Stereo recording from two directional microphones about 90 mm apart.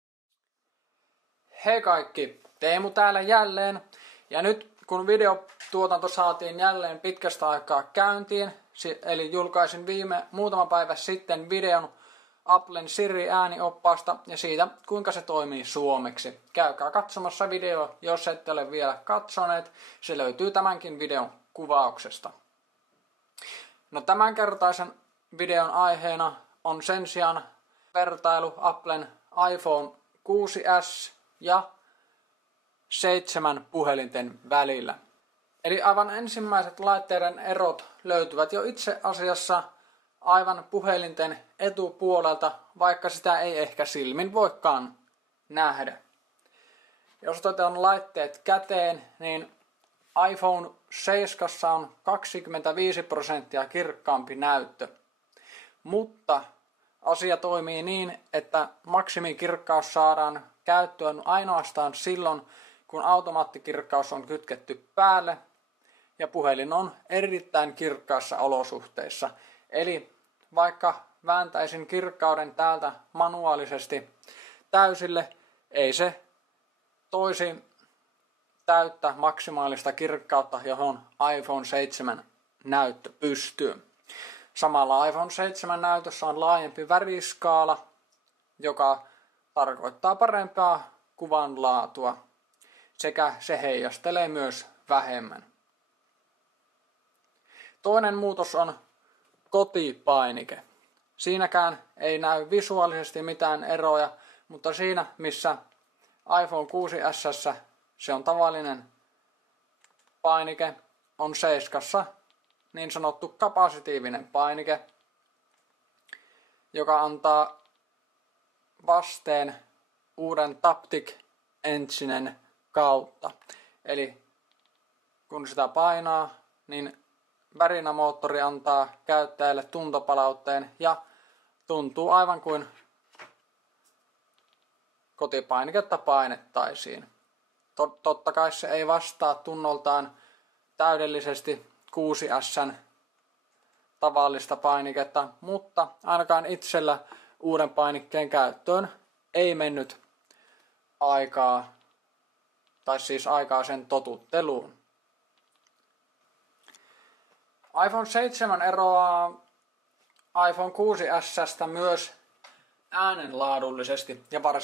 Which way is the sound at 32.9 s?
45° right (ahead or behind).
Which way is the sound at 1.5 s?
40° right (ahead or behind).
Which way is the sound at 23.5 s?
45° right (ahead or behind).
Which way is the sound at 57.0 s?
40° right (ahead or behind).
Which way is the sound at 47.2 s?
35° right (ahead or behind).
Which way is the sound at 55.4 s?
35° right (ahead or behind).